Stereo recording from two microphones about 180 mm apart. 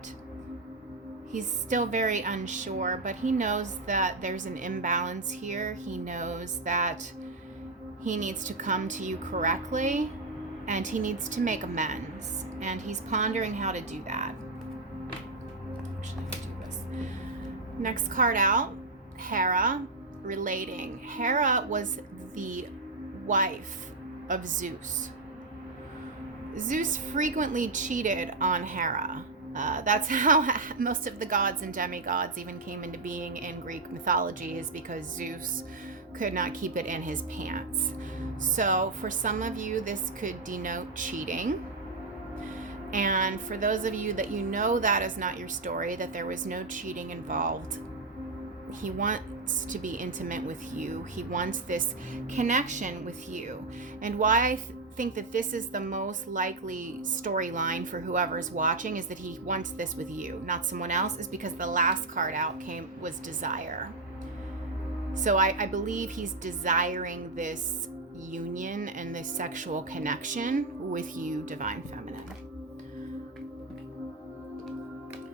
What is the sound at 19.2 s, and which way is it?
A woman's voice, 50° right (ahead or behind).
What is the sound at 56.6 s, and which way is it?
A woman's voice, 45° right (ahead or behind).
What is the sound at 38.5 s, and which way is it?
A woman's voice, 45° right (ahead or behind).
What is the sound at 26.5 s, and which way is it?
A woman's voice, 45° right (ahead or behind).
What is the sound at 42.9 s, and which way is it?
A woman's voice, 45° right (ahead or behind).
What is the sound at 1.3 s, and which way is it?
A woman's voice, 45° right (ahead or behind).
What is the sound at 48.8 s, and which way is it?
A woman's voice, 45° right (ahead or behind).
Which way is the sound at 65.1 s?
45° right (ahead or behind).